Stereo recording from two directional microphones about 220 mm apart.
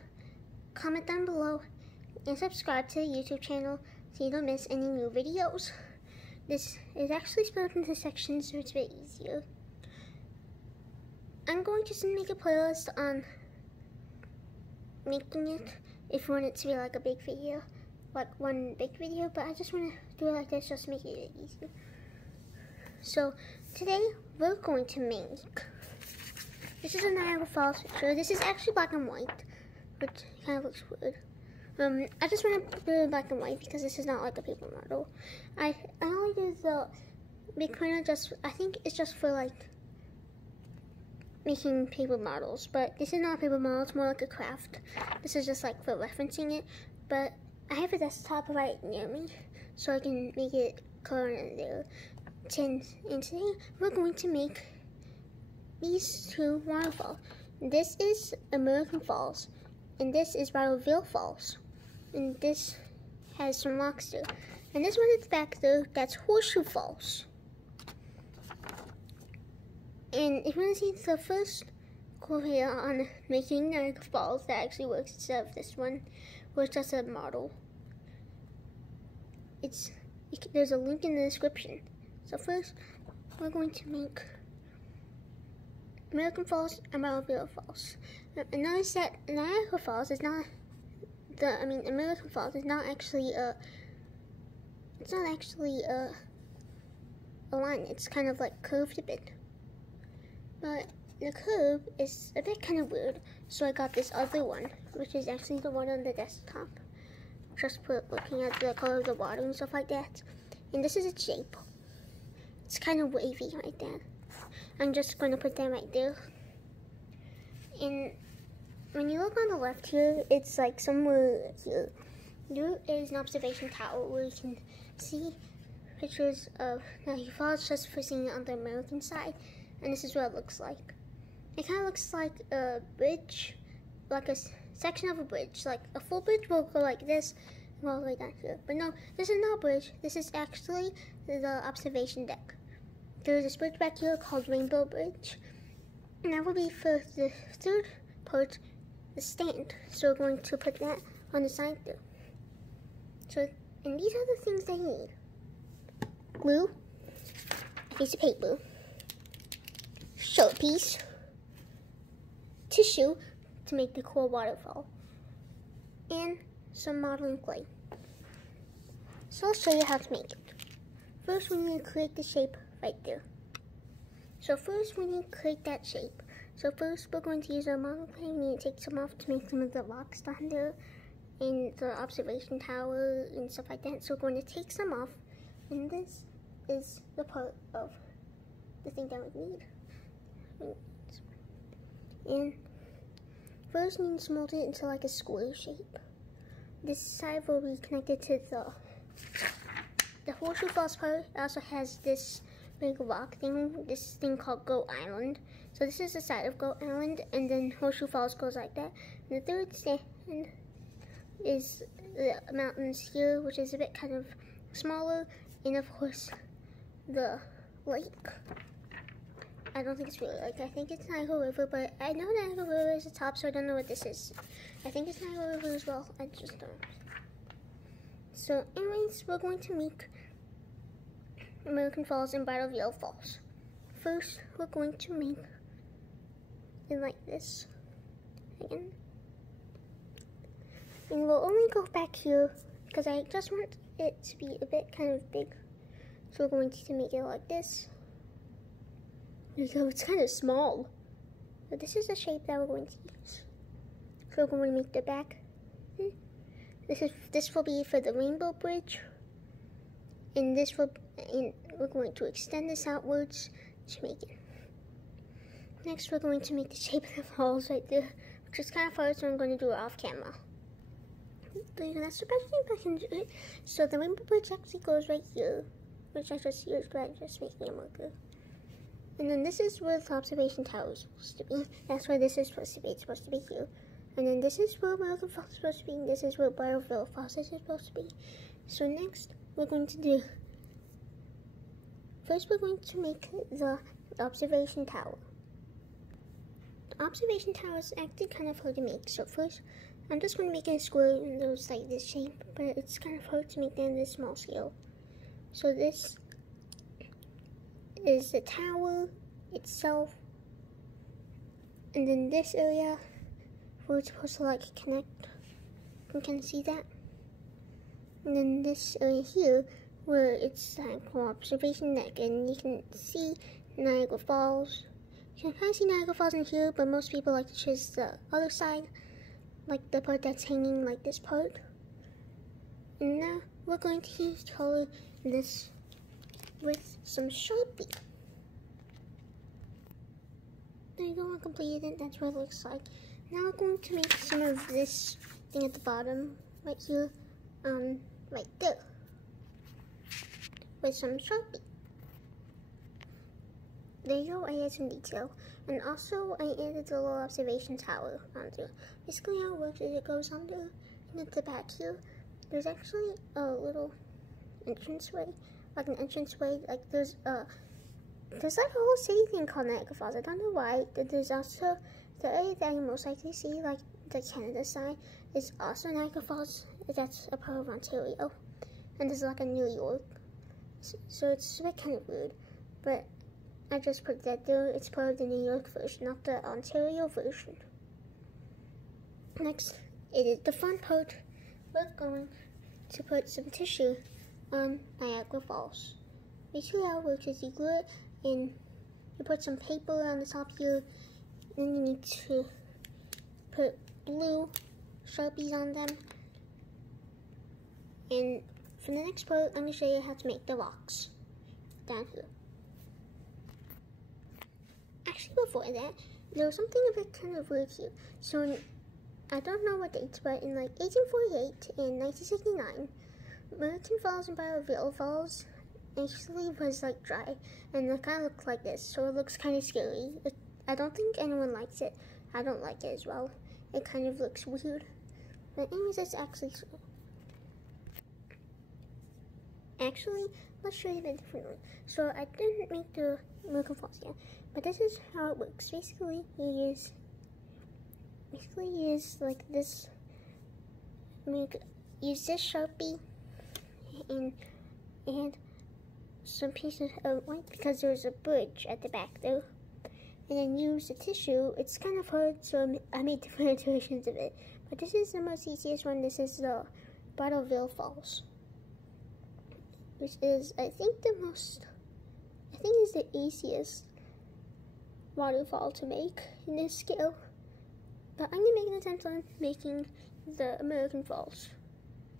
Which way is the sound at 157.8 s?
25° right (ahead or behind).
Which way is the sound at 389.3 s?
20° right (ahead or behind).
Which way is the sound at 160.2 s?
20° right (ahead or behind).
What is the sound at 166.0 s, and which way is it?
A woman's voice, 10° right (ahead or behind).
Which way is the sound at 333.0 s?
25° right (ahead or behind).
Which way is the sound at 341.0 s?
25° right (ahead or behind).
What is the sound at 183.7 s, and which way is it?
Speech, centre (ahead or behind).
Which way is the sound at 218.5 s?
40° left (ahead or behind).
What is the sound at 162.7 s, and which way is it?
A woman's voice, 25° right (ahead or behind).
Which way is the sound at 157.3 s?
40° right (ahead or behind).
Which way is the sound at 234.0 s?
5° right (ahead or behind).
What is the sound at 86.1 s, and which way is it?
A woman's voice, centre (ahead or behind).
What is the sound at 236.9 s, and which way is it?
A woman's voice, 5° left (ahead or behind).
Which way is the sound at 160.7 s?
25° right (ahead or behind).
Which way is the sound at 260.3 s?
Centre (ahead or behind).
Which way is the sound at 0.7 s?
Centre (ahead or behind).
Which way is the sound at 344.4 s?
30° right (ahead or behind).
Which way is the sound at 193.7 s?
15° left (ahead or behind).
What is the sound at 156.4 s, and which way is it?
A woman's voice, 15° right (ahead or behind).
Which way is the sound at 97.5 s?
Centre (ahead or behind).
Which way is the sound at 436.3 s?
20° right (ahead or behind).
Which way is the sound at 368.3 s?
15° right (ahead or behind).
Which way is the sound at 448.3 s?
10° left (ahead or behind).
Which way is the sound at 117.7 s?
Centre (ahead or behind).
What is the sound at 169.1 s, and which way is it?
Speech, 10° right (ahead or behind).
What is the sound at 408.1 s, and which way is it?
A woman's voice, 30° right (ahead or behind).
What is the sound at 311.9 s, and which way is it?
A woman's voice, 30° right (ahead or behind).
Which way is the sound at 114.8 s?
5° right (ahead or behind).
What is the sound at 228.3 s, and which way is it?
A woman's voice, 5° left (ahead or behind).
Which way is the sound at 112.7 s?
Centre (ahead or behind).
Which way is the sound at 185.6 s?
10° left (ahead or behind).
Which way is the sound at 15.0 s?
Centre (ahead or behind).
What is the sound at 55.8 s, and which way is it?
A woman's voice, centre (ahead or behind).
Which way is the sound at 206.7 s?
5° left (ahead or behind).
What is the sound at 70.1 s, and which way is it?
A woman's voice, centre (ahead or behind).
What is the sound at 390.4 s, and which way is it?
A woman's voice, 35° right (ahead or behind).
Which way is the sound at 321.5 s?
25° right (ahead or behind).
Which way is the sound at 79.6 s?
Centre (ahead or behind).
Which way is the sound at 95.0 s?
5° left (ahead or behind).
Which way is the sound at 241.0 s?
10° left (ahead or behind).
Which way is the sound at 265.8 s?
Centre (ahead or behind).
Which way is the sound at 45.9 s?
Centre (ahead or behind).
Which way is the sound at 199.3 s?
45° left (ahead or behind).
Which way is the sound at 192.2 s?
10° left (ahead or behind).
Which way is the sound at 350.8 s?
20° right (ahead or behind).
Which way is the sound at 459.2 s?
10° left (ahead or behind).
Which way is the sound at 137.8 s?
Centre (ahead or behind).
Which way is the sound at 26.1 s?
45° left (ahead or behind).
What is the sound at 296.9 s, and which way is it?
Speech, 25° right (ahead or behind).